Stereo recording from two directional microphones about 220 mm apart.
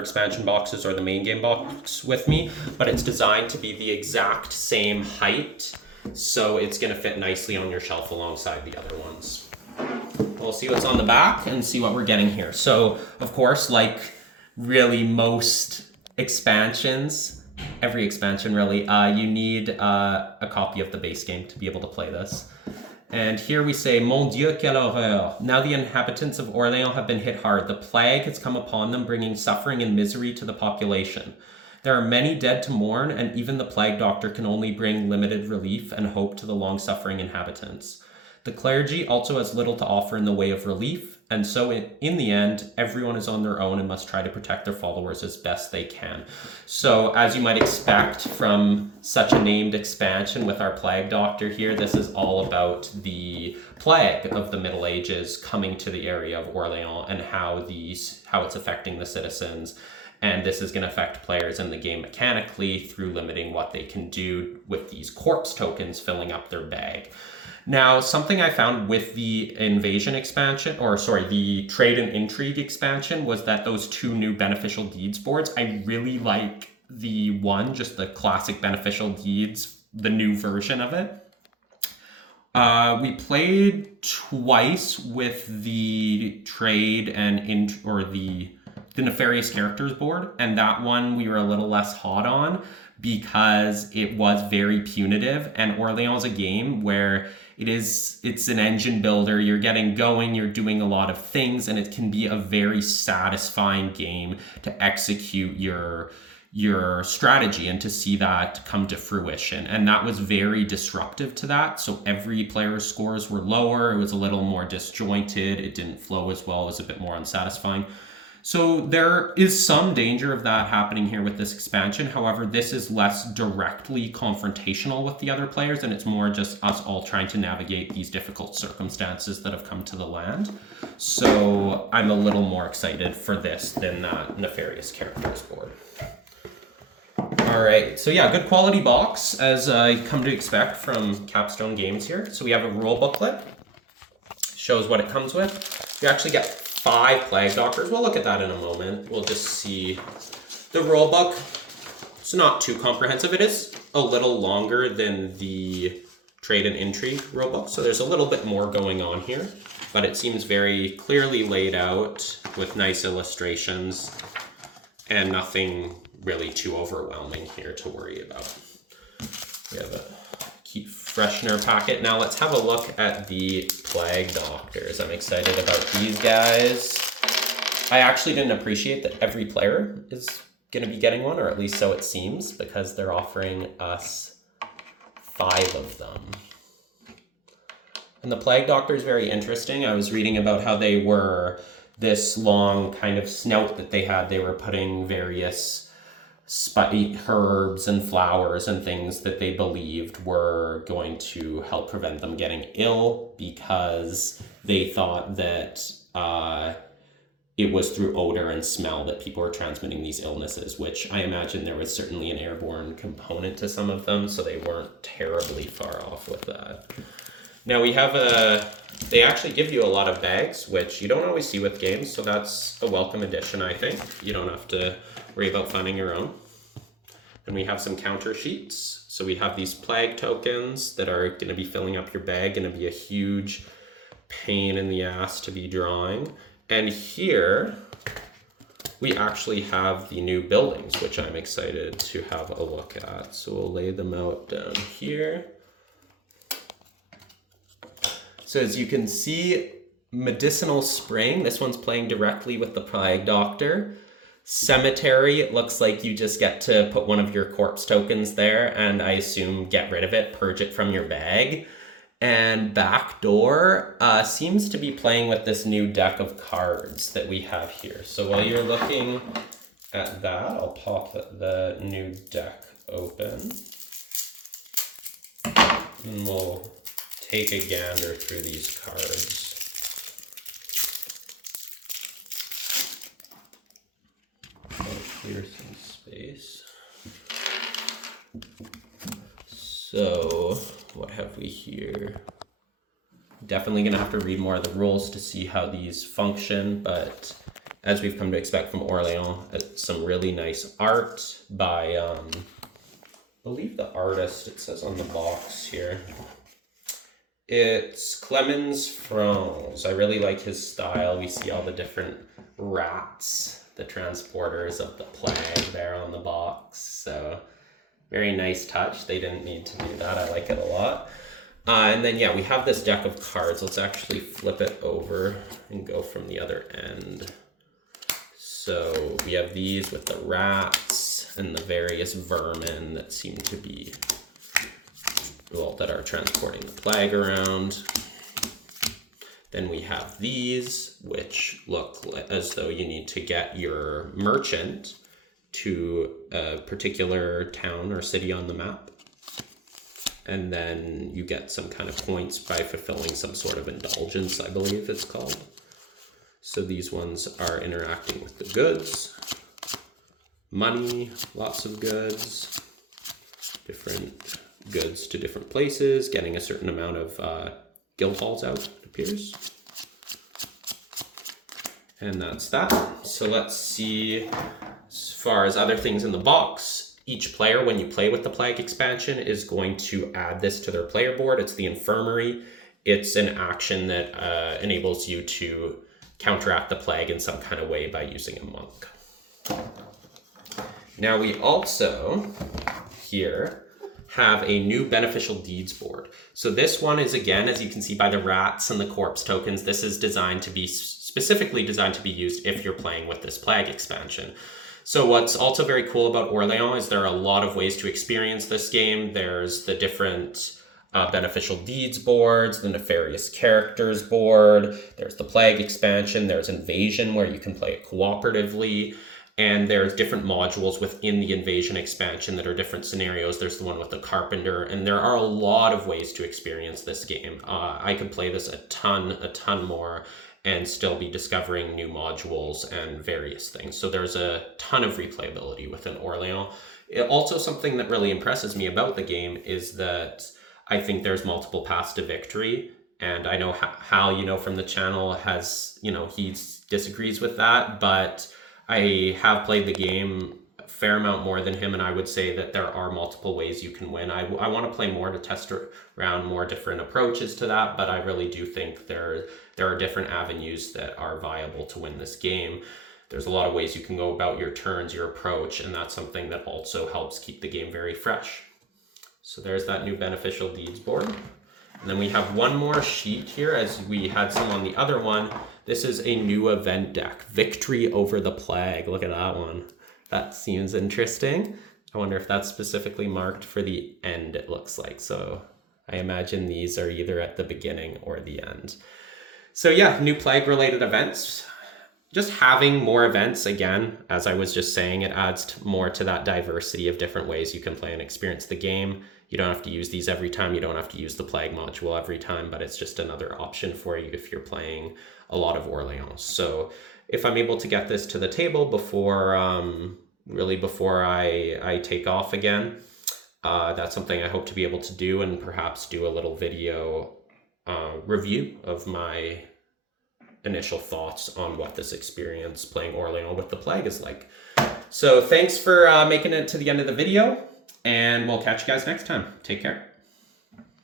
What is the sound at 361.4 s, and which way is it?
Speech, 50° right (ahead or behind).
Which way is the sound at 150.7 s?
55° right (ahead or behind).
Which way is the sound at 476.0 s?
60° right (ahead or behind).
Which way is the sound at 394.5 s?
60° right (ahead or behind).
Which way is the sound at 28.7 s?
55° right (ahead or behind).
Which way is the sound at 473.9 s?
60° right (ahead or behind).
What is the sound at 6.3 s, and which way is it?
Speech, 60° right (ahead or behind).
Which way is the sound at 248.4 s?
60° right (ahead or behind).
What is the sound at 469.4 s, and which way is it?
Speech, 60° right (ahead or behind).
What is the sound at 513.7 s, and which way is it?
Speech, 60° right (ahead or behind).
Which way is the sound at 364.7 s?
55° right (ahead or behind).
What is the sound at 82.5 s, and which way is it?
Speech, 60° right (ahead or behind).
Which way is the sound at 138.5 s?
55° right (ahead or behind).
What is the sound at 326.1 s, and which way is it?
Speech, 60° right (ahead or behind).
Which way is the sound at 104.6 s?
60° right (ahead or behind).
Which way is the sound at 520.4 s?
55° right (ahead or behind).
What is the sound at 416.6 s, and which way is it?
Speech, 40° right (ahead or behind).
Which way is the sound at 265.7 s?
60° right (ahead or behind).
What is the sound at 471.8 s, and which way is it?
Speech, 60° right (ahead or behind).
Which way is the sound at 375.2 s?
55° right (ahead or behind).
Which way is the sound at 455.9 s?
55° right (ahead or behind).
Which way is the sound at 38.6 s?
55° right (ahead or behind).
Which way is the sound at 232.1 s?
40° right (ahead or behind).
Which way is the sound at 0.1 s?
55° right (ahead or behind).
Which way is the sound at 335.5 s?
55° right (ahead or behind).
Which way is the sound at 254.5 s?
65° right (ahead or behind).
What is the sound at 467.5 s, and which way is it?
Speech, 55° right (ahead or behind).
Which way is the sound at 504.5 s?
60° right (ahead or behind).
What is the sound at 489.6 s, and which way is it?
Speech, 55° right (ahead or behind).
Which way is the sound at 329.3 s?
55° right (ahead or behind).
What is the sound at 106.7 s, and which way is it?
Speech, 60° right (ahead or behind).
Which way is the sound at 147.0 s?
55° right (ahead or behind).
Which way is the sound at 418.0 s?
55° right (ahead or behind).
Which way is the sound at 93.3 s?
60° right (ahead or behind).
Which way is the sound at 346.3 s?
50° right (ahead or behind).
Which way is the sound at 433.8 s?
55° right (ahead or behind).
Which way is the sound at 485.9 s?
45° right (ahead or behind).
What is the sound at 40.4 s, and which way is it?
Speech, 55° right (ahead or behind).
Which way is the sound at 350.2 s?
50° right (ahead or behind).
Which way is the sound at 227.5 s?
60° right (ahead or behind).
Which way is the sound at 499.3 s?
60° right (ahead or behind).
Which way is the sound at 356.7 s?
50° right (ahead or behind).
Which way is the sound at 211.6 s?
35° right (ahead or behind).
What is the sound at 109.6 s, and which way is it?
Speech, 60° right (ahead or behind).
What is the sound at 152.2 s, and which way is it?
Speech, 60° right (ahead or behind).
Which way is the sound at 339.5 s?
60° right (ahead or behind).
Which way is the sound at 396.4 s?
55° right (ahead or behind).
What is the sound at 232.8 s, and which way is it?
Speech, 55° right (ahead or behind).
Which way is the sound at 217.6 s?
55° right (ahead or behind).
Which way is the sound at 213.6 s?
55° right (ahead or behind).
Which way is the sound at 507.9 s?
60° right (ahead or behind).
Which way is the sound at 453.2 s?
60° right (ahead or behind).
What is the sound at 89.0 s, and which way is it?
Speech, 60° right (ahead or behind).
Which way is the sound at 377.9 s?
60° right (ahead or behind).